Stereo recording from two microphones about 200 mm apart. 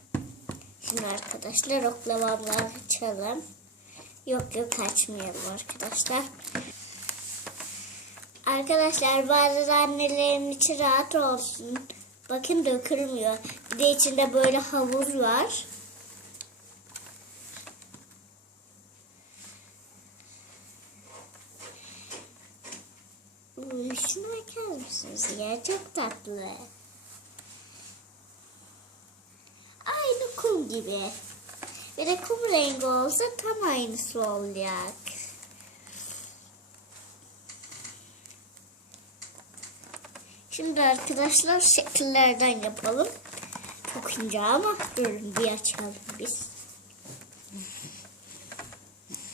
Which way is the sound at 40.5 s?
35° left (ahead or behind).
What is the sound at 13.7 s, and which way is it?
Child singing, 40° left (ahead or behind).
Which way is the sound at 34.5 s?
40° left (ahead or behind).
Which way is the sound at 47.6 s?
45° left (ahead or behind).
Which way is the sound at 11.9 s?
35° left (ahead or behind).